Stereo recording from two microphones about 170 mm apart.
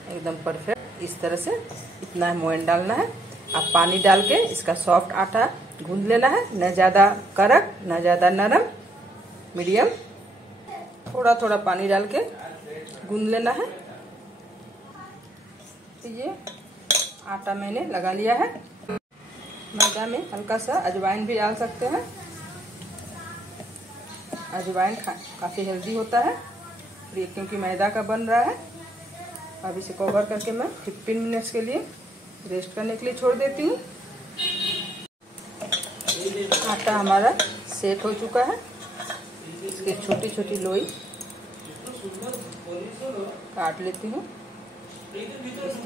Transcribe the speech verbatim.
एकदम परफेक्ट। इस तरह से इतना मोयन डालना है। अब पानी डाल के इसका सॉफ्ट आटा गूंद लेना है, न ज़्यादा कड़क न ज़्यादा नरम, मीडियम। थोड़ा थोड़ा पानी डाल के गूंद लेना है। तो ये आटा मैंने लगा लिया है। मैदा में हल्का सा अजवाइन भी डाल सकते हैं। अजवाइन काफ़ी हेल्दी होता है क्योंकि मैदा का बन रहा है। अब इसे कवर करके मैं फिफ्टीन मिनट्स के लिए रेस्ट करने के लिए छोड़ देती हूँ। आटा हमारा सेट हो चुका है। इसकी छोटी छोटी लोई काट लेती हूँ।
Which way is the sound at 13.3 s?
Centre (ahead or behind).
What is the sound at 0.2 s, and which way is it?
Speech, 5° right (ahead or behind).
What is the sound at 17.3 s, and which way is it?
Speech, 10° right (ahead or behind).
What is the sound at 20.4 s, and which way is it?
Speech, 15° right (ahead or behind).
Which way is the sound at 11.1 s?
10° right (ahead or behind).